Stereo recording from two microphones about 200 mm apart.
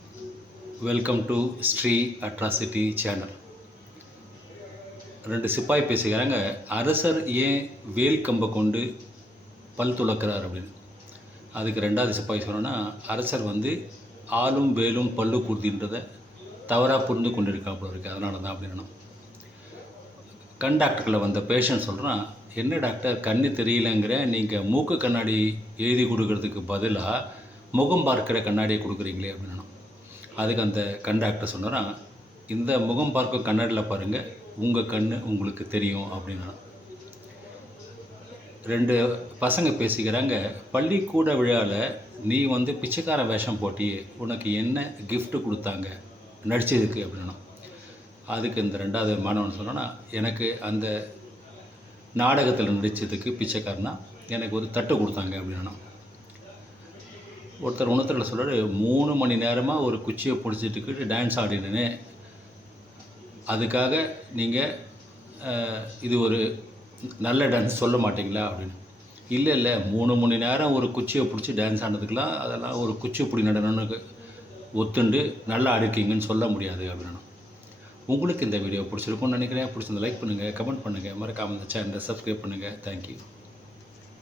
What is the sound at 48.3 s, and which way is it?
Speech, 10° right (ahead or behind).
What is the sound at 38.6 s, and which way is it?
Speech, 10° right (ahead or behind).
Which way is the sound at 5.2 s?
10° right (ahead or behind).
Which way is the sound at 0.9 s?
10° right (ahead or behind).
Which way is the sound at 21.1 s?
10° right (ahead or behind).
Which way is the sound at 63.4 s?
5° right (ahead or behind).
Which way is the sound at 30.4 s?
10° right (ahead or behind).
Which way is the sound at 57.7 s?
10° right (ahead or behind).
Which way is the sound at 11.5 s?
10° right (ahead or behind).